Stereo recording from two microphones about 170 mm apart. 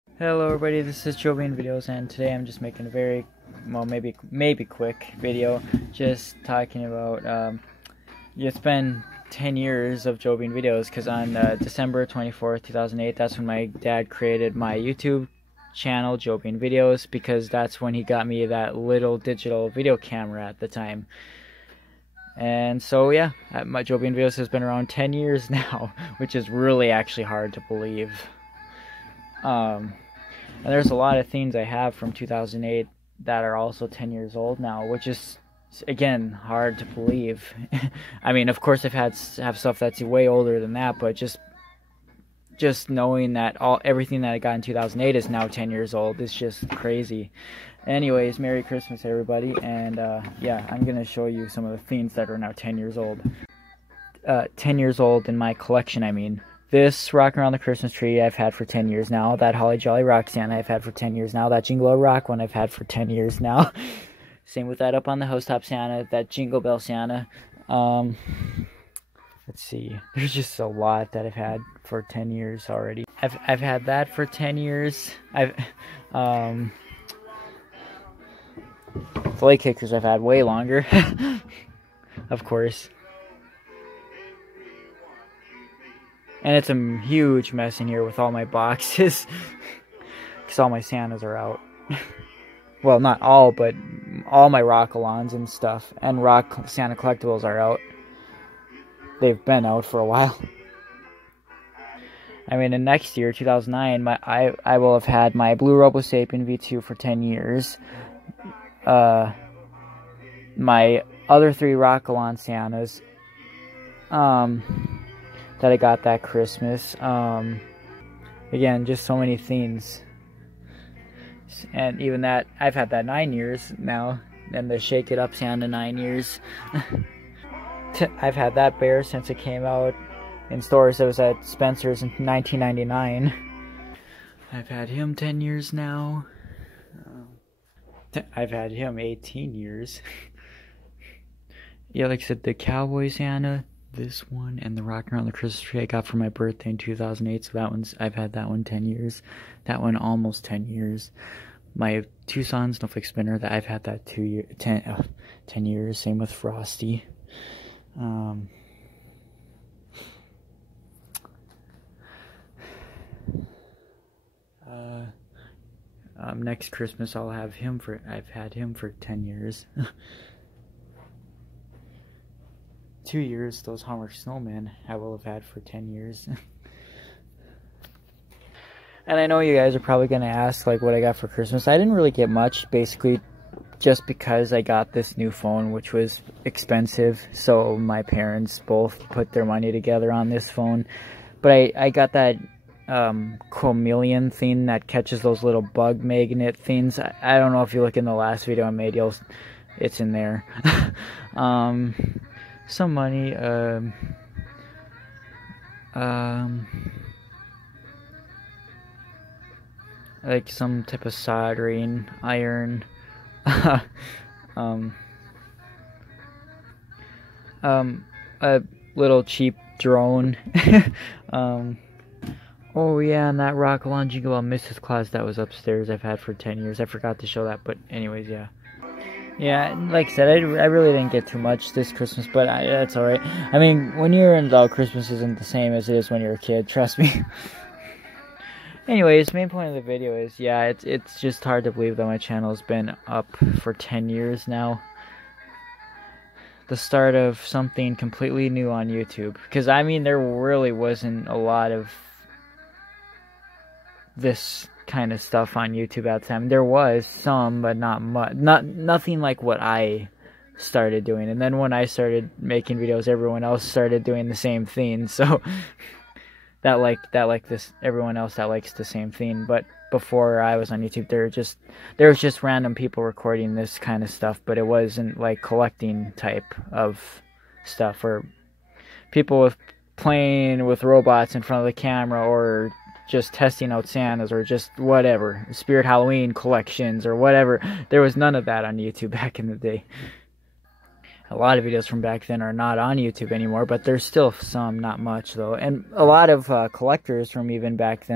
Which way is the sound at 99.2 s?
20° right (ahead or behind).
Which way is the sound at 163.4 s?
30° right (ahead or behind).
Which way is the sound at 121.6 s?
10° right (ahead or behind).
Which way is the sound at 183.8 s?
20° right (ahead or behind).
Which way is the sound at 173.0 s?
5° right (ahead or behind).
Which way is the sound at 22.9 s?
5° left (ahead or behind).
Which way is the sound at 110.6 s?
5° right (ahead or behind).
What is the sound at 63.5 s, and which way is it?
Speech, centre (ahead or behind).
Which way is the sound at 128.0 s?
5° right (ahead or behind).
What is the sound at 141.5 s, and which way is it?
Speech, centre (ahead or behind).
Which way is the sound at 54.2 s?
10° left (ahead or behind).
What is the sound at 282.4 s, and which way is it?
Speech, 15° left (ahead or behind).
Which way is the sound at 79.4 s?
20° right (ahead or behind).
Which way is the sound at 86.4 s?
10° right (ahead or behind).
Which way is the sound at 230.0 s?
15° right (ahead or behind).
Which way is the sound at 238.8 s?
Centre (ahead or behind).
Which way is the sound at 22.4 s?
10° left (ahead or behind).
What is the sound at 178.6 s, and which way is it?
Speech, centre (ahead or behind).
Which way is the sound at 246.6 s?
Centre (ahead or behind).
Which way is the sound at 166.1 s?
10° right (ahead or behind).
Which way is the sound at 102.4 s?
10° right (ahead or behind).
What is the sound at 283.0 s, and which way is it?
Speech, 5° left (ahead or behind).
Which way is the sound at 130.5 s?
15° right (ahead or behind).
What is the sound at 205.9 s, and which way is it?
Speech, 5° left (ahead or behind).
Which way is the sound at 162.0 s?
15° right (ahead or behind).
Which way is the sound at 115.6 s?
10° right (ahead or behind).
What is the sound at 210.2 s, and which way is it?
Speech, 5° left (ahead or behind).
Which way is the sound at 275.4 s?
5° right (ahead or behind).